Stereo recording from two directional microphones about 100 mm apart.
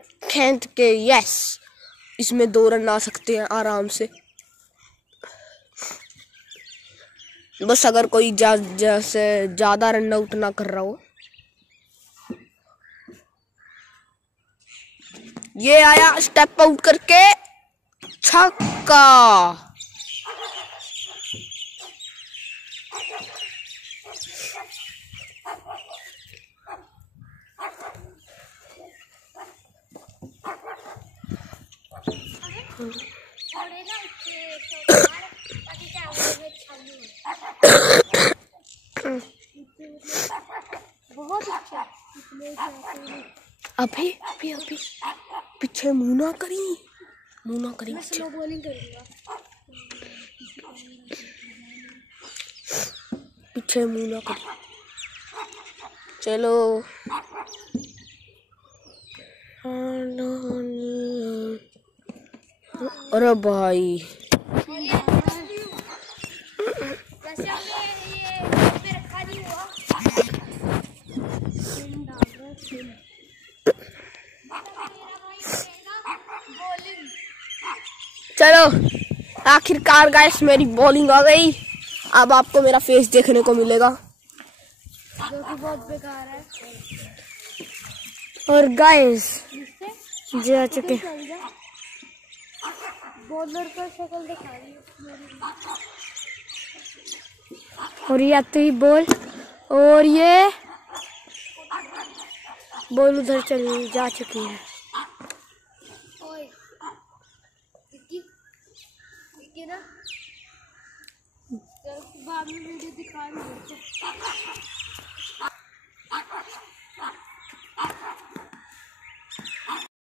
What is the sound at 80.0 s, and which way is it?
Speech, 15° right (ahead or behind).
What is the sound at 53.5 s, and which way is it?
Speech, 10° right (ahead or behind).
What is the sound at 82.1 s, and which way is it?
Speech, 35° right (ahead or behind).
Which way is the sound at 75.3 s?
25° right (ahead or behind).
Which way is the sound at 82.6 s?
70° right (ahead or behind).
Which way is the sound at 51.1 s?
5° right (ahead or behind).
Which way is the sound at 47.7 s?
10° left (ahead or behind).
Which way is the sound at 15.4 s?
20° left (ahead or behind).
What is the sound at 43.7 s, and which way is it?
Speech, 5° left (ahead or behind).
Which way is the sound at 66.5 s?
15° right (ahead or behind).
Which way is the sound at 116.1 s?
50° right (ahead or behind).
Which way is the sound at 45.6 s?
5° left (ahead or behind).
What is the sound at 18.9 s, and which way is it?
A woman's voice, 10° left (ahead or behind).